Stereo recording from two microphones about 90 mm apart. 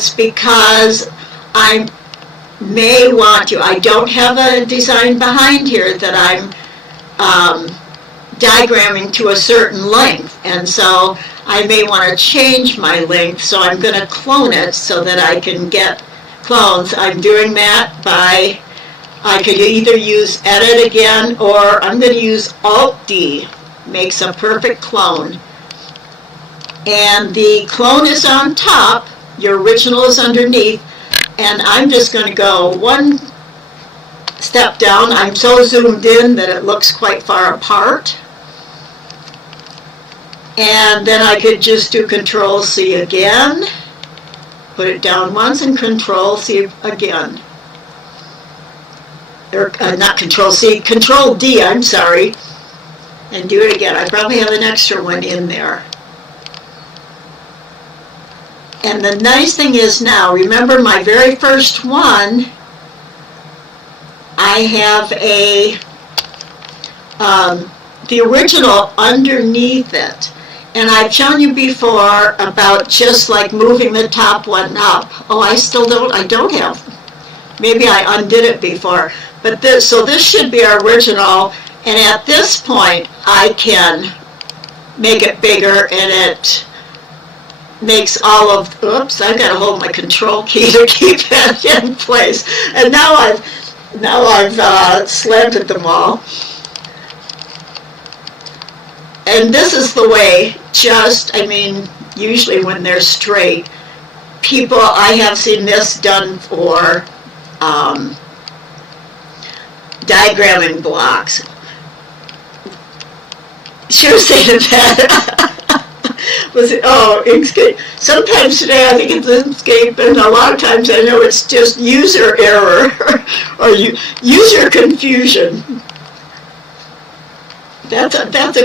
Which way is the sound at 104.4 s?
50° left (ahead or behind).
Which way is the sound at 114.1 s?
10° left (ahead or behind).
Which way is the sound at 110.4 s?
50° left (ahead or behind).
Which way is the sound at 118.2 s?
45° left (ahead or behind).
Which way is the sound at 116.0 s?
70° left (ahead or behind).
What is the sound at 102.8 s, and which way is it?
Speech, 45° left (ahead or behind).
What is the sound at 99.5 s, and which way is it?
Speech, 45° left (ahead or behind).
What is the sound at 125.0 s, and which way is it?
Speech, 60° left (ahead or behind).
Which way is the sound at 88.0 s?
45° left (ahead or behind).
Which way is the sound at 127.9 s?
55° left (ahead or behind).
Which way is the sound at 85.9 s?
45° left (ahead or behind).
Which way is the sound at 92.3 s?
45° left (ahead or behind).